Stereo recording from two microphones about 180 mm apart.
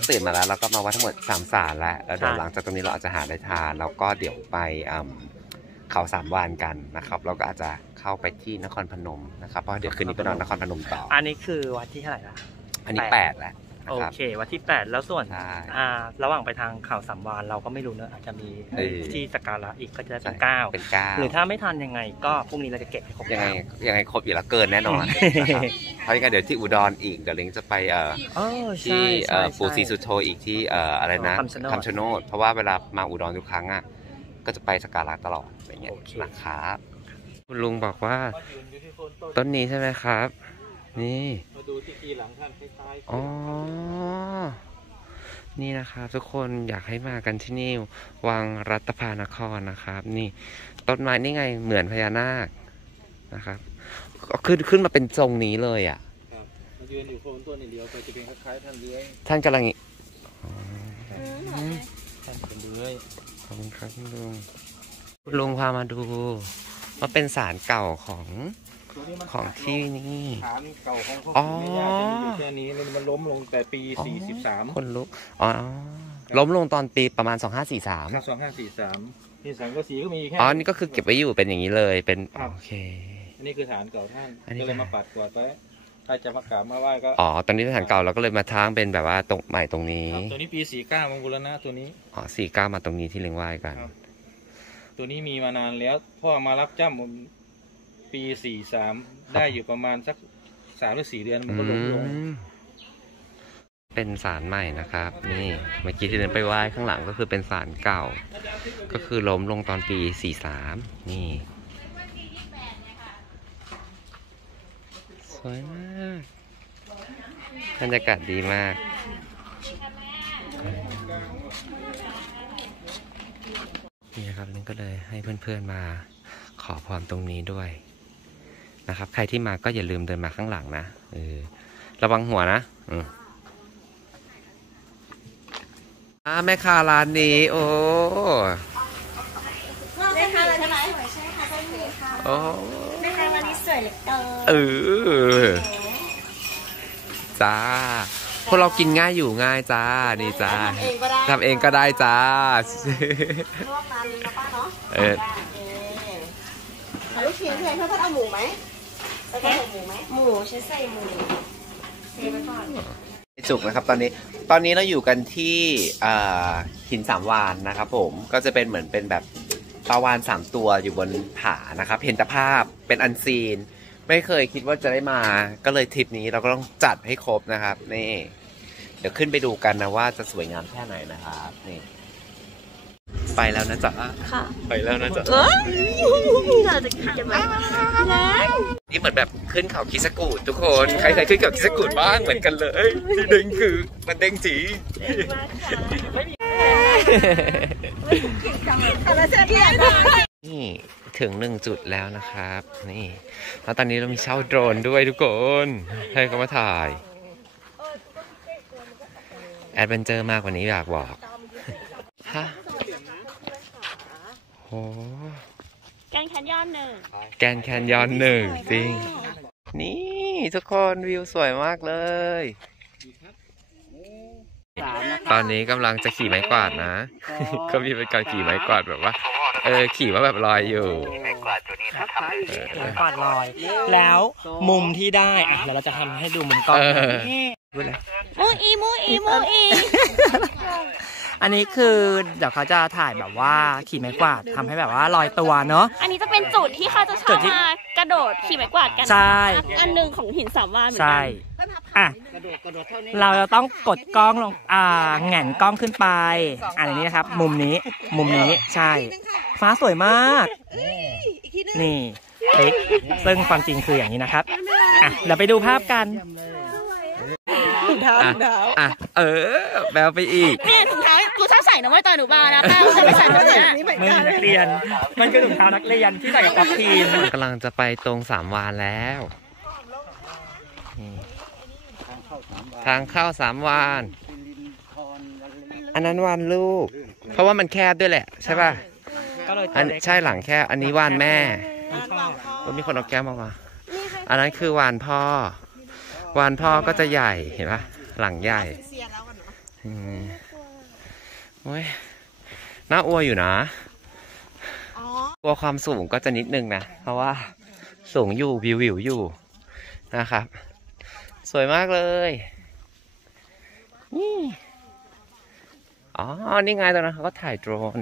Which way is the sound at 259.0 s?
55° right (ahead or behind).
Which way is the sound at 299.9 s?
10° left (ahead or behind).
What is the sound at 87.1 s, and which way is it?
Speech, 10° left (ahead or behind).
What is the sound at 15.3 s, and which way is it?
Speech, 20° left (ahead or behind).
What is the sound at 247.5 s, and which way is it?
A woman's voice, 5° right (ahead or behind).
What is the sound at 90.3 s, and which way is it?
Speech, 45° left (ahead or behind).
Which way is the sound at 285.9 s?
5° left (ahead or behind).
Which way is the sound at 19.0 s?
Centre (ahead or behind).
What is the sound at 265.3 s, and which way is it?
Speech, 10° left (ahead or behind).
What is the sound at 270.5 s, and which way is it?
Speech, 40° left (ahead or behind).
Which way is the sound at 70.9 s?
10° left (ahead or behind).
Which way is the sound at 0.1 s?
20° left (ahead or behind).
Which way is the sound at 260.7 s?
55° right (ahead or behind).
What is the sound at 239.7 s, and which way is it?
Speech, 20° left (ahead or behind).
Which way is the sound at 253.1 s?
10° left (ahead or behind).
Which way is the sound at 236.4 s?
30° left (ahead or behind).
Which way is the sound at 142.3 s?
5° left (ahead or behind).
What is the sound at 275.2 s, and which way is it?
A man's voice, 70° left (ahead or behind).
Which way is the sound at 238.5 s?
15° right (ahead or behind).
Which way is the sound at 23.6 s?
20° left (ahead or behind).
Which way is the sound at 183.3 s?
Centre (ahead or behind).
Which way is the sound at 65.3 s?
10° left (ahead or behind).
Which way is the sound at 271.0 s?
55° left (ahead or behind).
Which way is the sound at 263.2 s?
10° left (ahead or behind).